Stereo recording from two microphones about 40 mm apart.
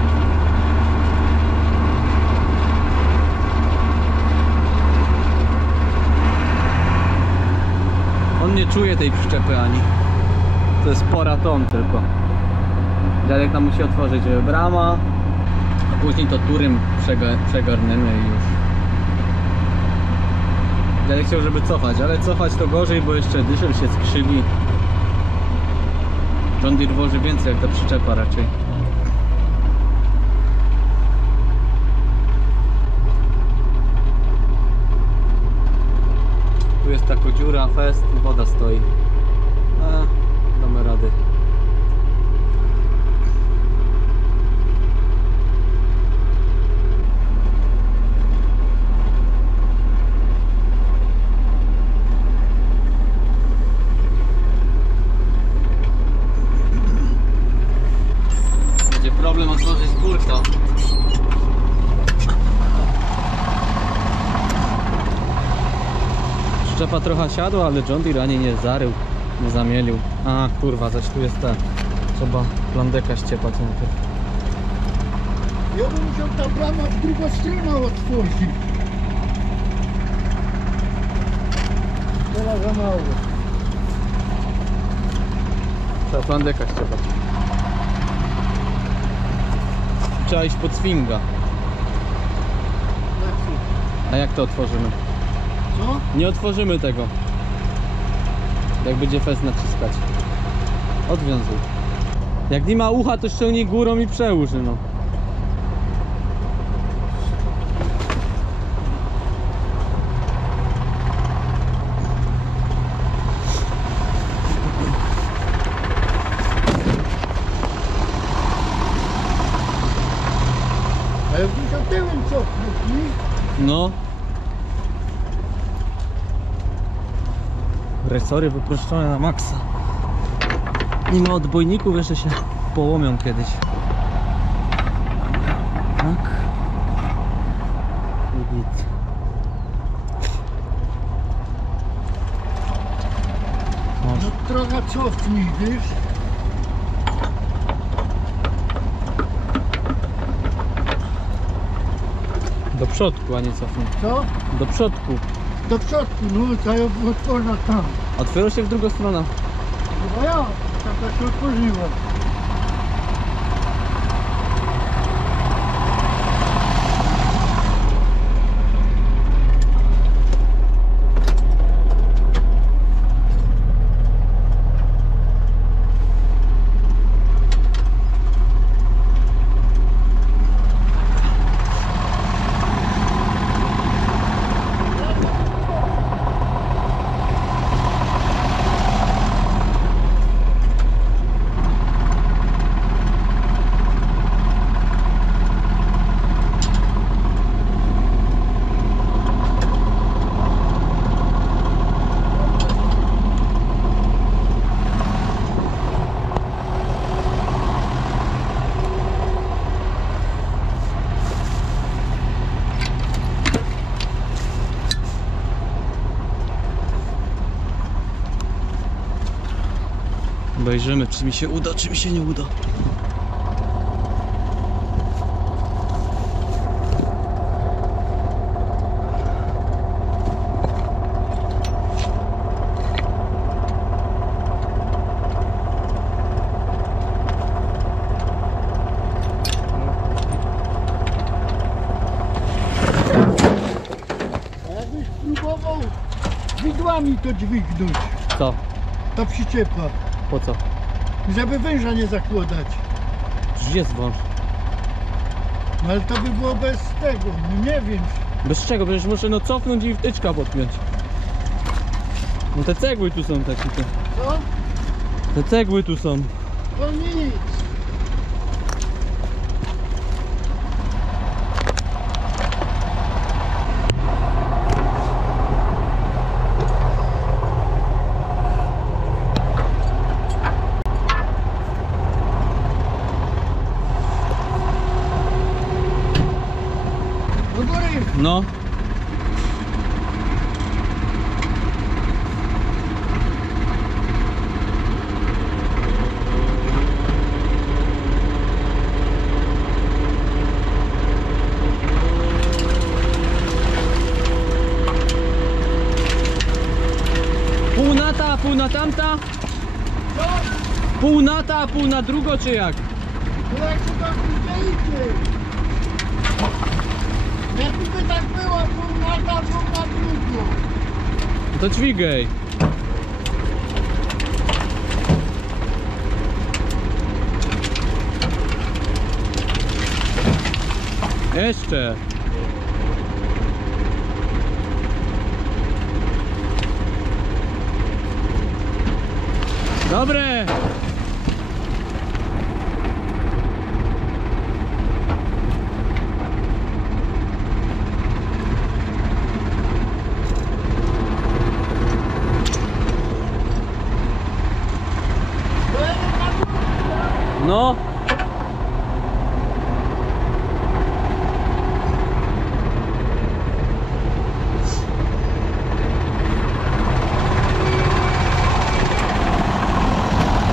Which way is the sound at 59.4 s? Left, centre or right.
Centre.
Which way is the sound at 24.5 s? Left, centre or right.
Left.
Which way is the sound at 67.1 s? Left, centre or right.
Right.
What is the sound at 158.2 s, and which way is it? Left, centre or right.
Speech, right.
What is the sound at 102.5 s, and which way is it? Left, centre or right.
Speech, right.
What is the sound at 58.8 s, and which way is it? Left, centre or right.
Vehicle, centre.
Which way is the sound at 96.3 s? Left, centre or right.
Left.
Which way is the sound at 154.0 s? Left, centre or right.
Left.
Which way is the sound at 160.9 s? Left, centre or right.
Centre.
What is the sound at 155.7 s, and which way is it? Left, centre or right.
Speech, centre.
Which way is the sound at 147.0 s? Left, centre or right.
Centre.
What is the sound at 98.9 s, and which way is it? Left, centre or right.
Speech, right.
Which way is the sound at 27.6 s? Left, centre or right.
Left.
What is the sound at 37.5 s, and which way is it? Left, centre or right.
Speech, left.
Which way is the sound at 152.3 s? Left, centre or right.
Right.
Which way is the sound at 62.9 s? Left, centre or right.
Left.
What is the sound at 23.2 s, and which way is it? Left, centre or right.
Speech, left.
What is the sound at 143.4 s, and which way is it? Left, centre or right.
Vehicle, centre.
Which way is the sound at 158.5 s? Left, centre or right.
Right.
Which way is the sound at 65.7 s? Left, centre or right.
Right.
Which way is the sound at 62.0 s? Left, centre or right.
Centre.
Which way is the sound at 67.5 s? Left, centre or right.
Right.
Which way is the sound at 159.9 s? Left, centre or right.
Centre.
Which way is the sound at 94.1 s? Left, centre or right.
Right.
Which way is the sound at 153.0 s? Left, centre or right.
Centre.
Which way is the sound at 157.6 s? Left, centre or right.
Centre.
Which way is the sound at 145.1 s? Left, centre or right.
Centre.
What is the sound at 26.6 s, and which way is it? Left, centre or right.
Speech, left.